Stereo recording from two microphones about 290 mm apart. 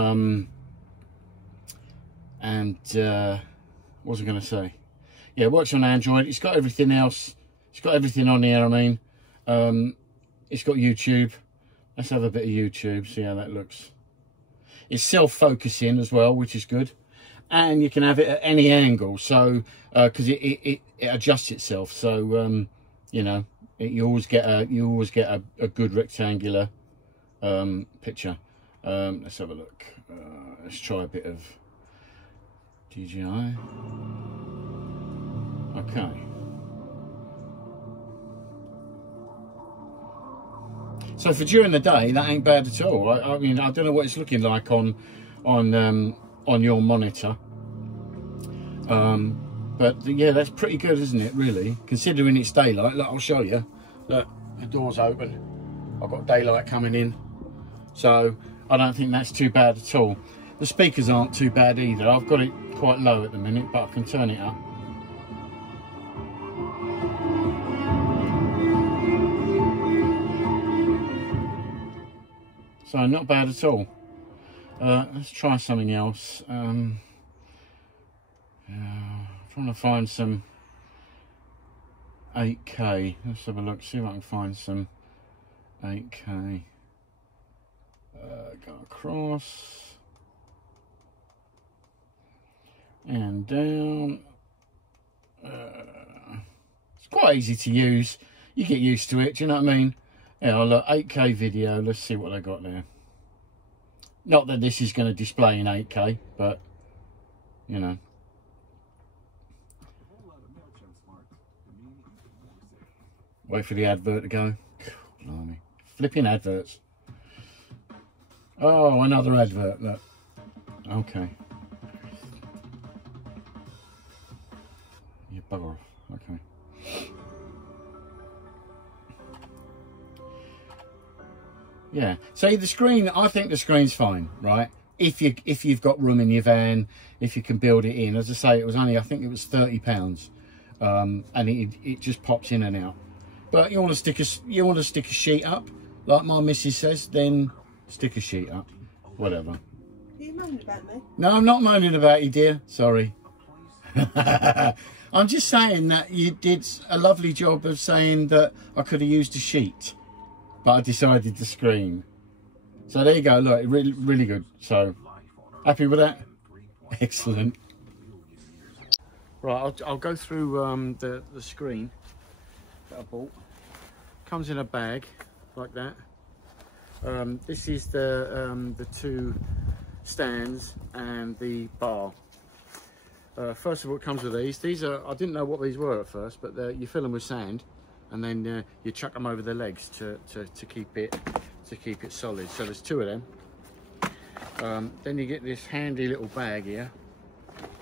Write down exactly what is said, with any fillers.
Um, and uh, what was I going to say? Yeah, it works on Android. It's got everything else. It's got everything on here, I mean. Um, it's got YouTube. Let's have a bit of YouTube, see how that looks. It's self-focusing as well, which is good. And you can have it at any angle, so because uh, it, it, it adjusts itself. So um, you know, it, you always get a you always get a, a good rectangular um, picture. Um, let's have a look. Uh, let's try a bit of D J I. Okay. So for during the day, that ain't bad at all. I, I mean, I don't know what it's looking like on on um, on your monitor, um, but yeah, that's pretty good, isn't it? Really, considering it's daylight. Look, I'll show you. Look, the door's open. I've got daylight coming in, so I don't think that's too bad at all. The speakers aren't too bad either. I've got it quite low at the minute, but I can turn it up. So not bad at all. Uh, let's try something else. Um, uh, I'm trying to find some eight K. Let's have a look, see if I can find some eight K. Uh, go across and down. Uh, it's quite easy to use. You get used to it, do you know what I mean? Yeah, I'll look, eight K video, let's see what they got there. Not that this is going to display in eight K, but, you know. Wait for the advert to go. Blimey. Flipping adverts. Oh, another advert, look. Okay. You bugger off, okay. Yeah, so the screen, I think the screen's fine, right? If you if you've got room in your van, if you can build it in. As I say, it was only, I think it was thirty pounds, um, and it it just pops in and out. But you want to stick a you want to stick a sheet up, like my missus says, then stick a sheet up, whatever. Are you moaning about me? No, I'm not moaning about you, dear. Sorry. I'm just saying that you did a lovely job of saying that I could have used a sheet, but I decided the screen. So there you go, look, really, really good. So, happy with that? Excellent. Right, I'll, I'll go through um, the, the screen that I bought. Comes in a bag, like that. Um, this is the, um, the two stands and the bar. Uh, first of all, it comes with these. These are, I didn't know what these were at first, but you fill them with sand. And then uh, you chuck them over the legs to, to, to keep it to keep it solid. So there's two of them. Um, then you get this handy little bag here.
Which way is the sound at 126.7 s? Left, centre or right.
Right.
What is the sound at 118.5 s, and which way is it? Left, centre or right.
Speech, right.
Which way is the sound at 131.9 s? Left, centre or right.
Right.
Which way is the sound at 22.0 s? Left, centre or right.
Right.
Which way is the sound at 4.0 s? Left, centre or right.
Right.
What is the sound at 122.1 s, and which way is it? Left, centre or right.
Music, right.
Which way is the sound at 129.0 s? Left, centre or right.
Right.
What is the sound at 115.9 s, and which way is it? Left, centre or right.
Speech, right.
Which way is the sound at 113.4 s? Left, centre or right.
Right.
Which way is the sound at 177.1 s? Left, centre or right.
Centre.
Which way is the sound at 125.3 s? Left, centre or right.
Right.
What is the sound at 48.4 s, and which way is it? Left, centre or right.
Music, right.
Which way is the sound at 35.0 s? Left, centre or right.
Right.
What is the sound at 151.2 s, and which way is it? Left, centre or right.
Speech, right.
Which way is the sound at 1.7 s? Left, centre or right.
Right.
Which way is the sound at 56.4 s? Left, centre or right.
Right.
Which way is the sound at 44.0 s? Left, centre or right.
Right.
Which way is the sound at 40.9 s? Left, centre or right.
Right.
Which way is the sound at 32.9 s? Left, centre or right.
Right.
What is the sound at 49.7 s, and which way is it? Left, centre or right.
Speech, right.